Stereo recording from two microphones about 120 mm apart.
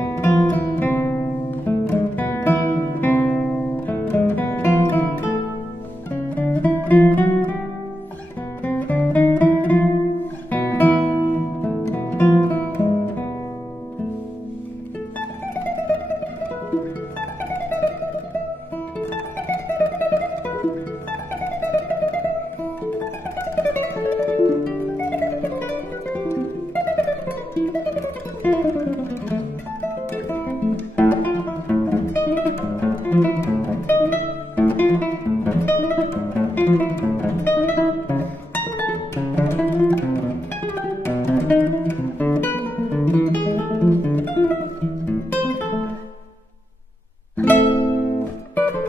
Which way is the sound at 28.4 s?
15° left (ahead or behind).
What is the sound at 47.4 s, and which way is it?
Music, 15° left (ahead or behind).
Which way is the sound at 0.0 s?
20° left (ahead or behind).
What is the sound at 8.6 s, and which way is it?
Guitar, 10° left (ahead or behind).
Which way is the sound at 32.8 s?
15° left (ahead or behind).